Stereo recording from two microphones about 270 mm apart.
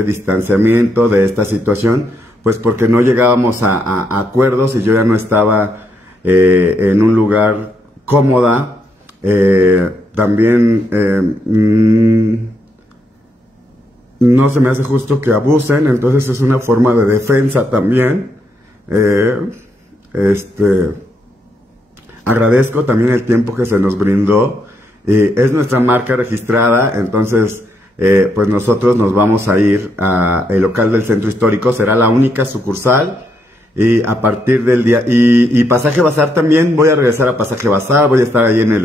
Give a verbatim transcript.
distanciamiento de esta situación, pues porque no llegábamos a, a, a acuerdos y yo ya no estaba eh, en un lugar cómoda. Eh, también eh, mmm, no se me hace justo que abusen, entonces es una forma de defensa también. Eh, este, agradezco también el tiempo que se nos brindó y es nuestra marca registrada, entonces eh, pues nosotros nos vamos a ir al local del centro histórico, será la única sucursal. Y a partir del día, y, y Pasaje Bazar también, voy a regresar a Pasaje Bazar, voy a estar ahí en el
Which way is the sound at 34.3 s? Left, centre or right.
Centre.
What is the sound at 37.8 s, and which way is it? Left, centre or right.
Speech, centre.